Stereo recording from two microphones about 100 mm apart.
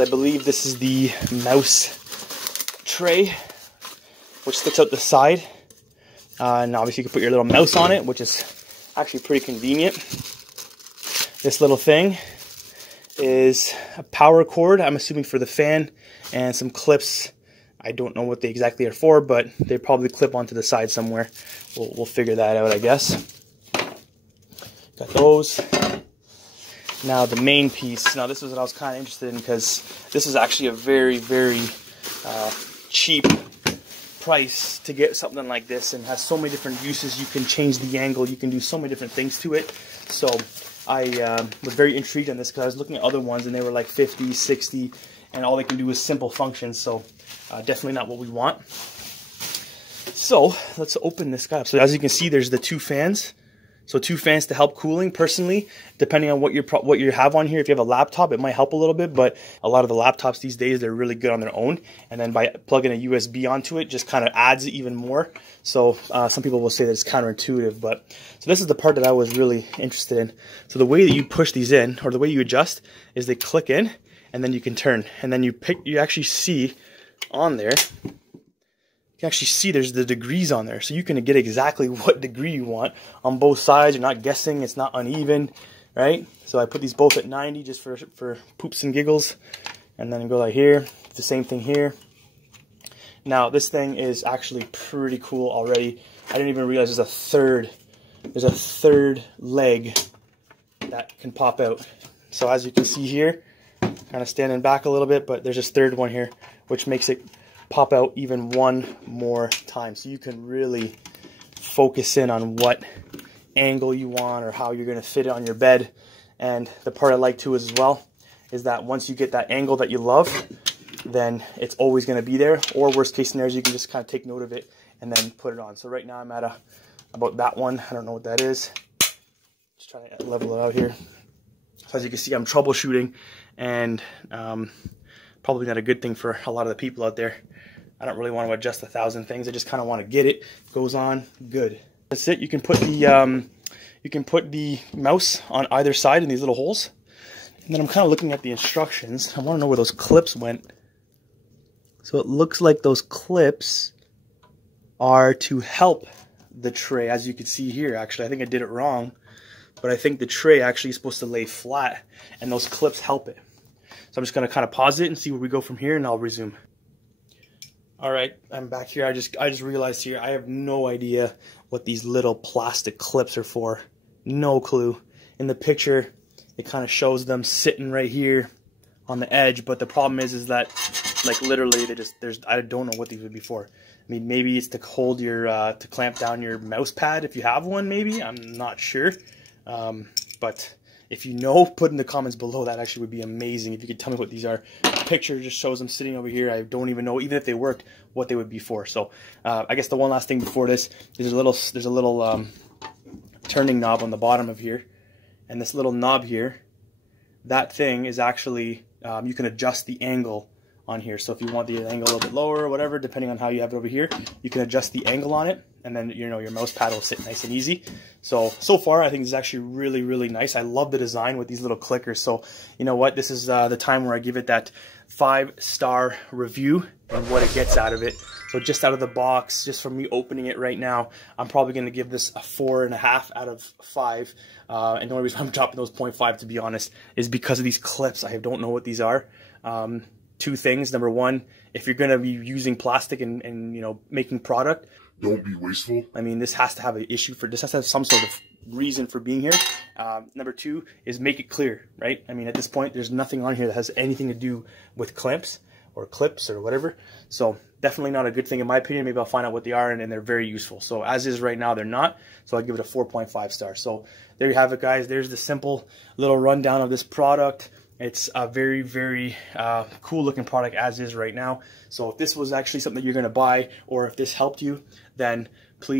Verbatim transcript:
I believe this is the mouse tray, which sticks out the side. Uh, and obviously you can put your little mouse on it, which is actually pretty convenient. This little thing is a power cord, I'm assuming for the fan, and some clips. I don't know what they exactly are for, but they probably clip onto the side somewhere. We'll, we'll figure that out, I guess. Got those. Now the main piece. Now this is what I was kind of interested in, because this is actually a very, very uh, cheap price to get something like this, and has so many different uses. You can change the angle, you can do so many different things to it. So I uh, was very intrigued on this, because I was looking at other ones and they were like fifty, sixty, and all they can do is simple functions. So uh, definitely not what we want. So let's open this guy up. So as you can see, there's the two fans. So two fans to help cooling. Personally, depending on what you what you have on here, if you have a laptop, it might help a little bit. But a lot of the laptops these days, they're really good on their own. And then by plugging a U S B onto it, just kind of adds even more. So uh, some people will say that it's counterintuitive. But so this is the part that I was really interested in. So the way that you push these in, or the way you adjust, is they click in, and then you can turn. And then you pick. You actually see on there. You can actually see there's the degrees on there, so you can get exactly what degree you want on both sides. You're not guessing, it's not uneven, right? So I put these both at ninety just for for poops and giggles, and then go like here. The same thing here. Now this thing is actually pretty cool already. I didn't even realize there's a third there's a third leg that can pop out. So as you can see here, kind of standing back a little bit, but there's this third one here, which makes it pop out even one more time, so you can really focus in on what angle you want or how you're going to fit it on your bed. And the part I like too as well is that once you get that angle that you love, then it's always going to be there, or worst case scenarios, you can just kind of take note of it and then put it on. So right now I'm at a about that one. I don't know what that is. Just trying to level it out here. So as you can see, I'm troubleshooting, and um, probably not a good thing for a lot of the people out there. I don't really want to adjust a thousand things. I just kind of want to get it. Goes on good. That's it. You can put the um, you can put the mouse on either side in these little holes. And then I'm kind of looking at the instructions. I want to know where those clips went. So it looks like those clips are to help the tray, as you can see here. Actually, I think I did it wrong, but I think the tray actually is supposed to lay flat, and those clips help it. So I'm just going to kind of pause it and see where we go from here, and I'll resume. All right, I'm back here. I just I just realized here I have no idea what these little plastic clips are for. No clue. In the picture, it kind of shows them sitting right here on the edge, but the problem is is that like literally they just there's I don't know what these would be for. I mean, maybe it's to hold your uh, to clamp down your mouse pad if you have one. Maybe, I'm not sure, um, but if you know, put in the comments below. That actually would be amazing if you could tell me what these are. The picture just shows them sitting over here. I don't even know, even if they worked, what they would be for. So uh, I guess the one last thing before this, there's a little there's a little um, turning knob on the bottom of here, and this little knob here, that thing is actually um, you can adjust the angle on here. So if you want the angle a little bit lower or whatever, depending on how you have it over here, you can adjust the angle on it, and then you know your mouse pad will sit nice and easy. So so far I think this is actually really really nice. I love the design with these little clickers. So you know what, this is uh, the time where I give it that five star review and what it gets out of it. So just out of the box, just from me opening it right now, I'm probably going to give this a four and a half out of five. Uh, and the only reason I'm dropping those point five, to be honest, is because of these clips. I don't know what these are. Um, two things. Number one, if you're going to be using plastic and, and you know making product, don't be wasteful. I mean, this has to have an issue for this has to have some sort of reason for being here. Um, number two is make it clear, right? I mean, at this point, there's nothing on here that has anything to do with clamps or clips or whatever. So definitely not a good thing in my opinion. Maybe I'll find out what they are, and, and they're very useful. So as is right now, they're not. So I give it a four point five stars. So there you have it, guys. There's the simple little rundown of this product. It's a very, very uh, cool looking product as is right now. So if this was actually something that you're going to buy, or if this helped you, then please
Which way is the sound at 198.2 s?
20° left (ahead or behind).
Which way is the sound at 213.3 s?
70° left (ahead or behind).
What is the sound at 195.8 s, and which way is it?
Speech, 55° left (ahead or behind).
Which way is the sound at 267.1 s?
25° right (ahead or behind).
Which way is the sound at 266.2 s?
90° right.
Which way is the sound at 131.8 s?
40° left (ahead or behind).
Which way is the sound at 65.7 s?
40° right (ahead or behind).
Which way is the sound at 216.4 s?
5° left (ahead or behind).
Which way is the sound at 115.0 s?
20° right (ahead or behind).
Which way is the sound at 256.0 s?
40° right (ahead or behind).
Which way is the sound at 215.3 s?
55° left (ahead or behind).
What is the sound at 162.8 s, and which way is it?
Speech, 25° right (ahead or behind).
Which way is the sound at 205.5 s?
30° left (ahead or behind).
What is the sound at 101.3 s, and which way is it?
Speech, 90° right.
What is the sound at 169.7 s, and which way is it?
Speech, 80° left.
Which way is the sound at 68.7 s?
45° right (ahead or behind).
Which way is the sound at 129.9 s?
70° right (ahead or behind).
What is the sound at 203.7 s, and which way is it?
Speech, 30° left (ahead or behind).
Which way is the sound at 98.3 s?
70° right (ahead or behind).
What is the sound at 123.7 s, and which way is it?
Speech, 50° right (ahead or behind).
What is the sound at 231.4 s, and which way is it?
Speech, centre (ahead or behind).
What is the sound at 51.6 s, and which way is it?
Speech, 10° left (ahead or behind).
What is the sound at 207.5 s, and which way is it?
Speech, 30° left (ahead or behind).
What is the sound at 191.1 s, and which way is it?
Speech, 45° left (ahead or behind).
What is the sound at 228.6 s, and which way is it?
Speech, 35° right (ahead or behind).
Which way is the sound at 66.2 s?
20° right (ahead or behind).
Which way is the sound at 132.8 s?
15° right (ahead or behind).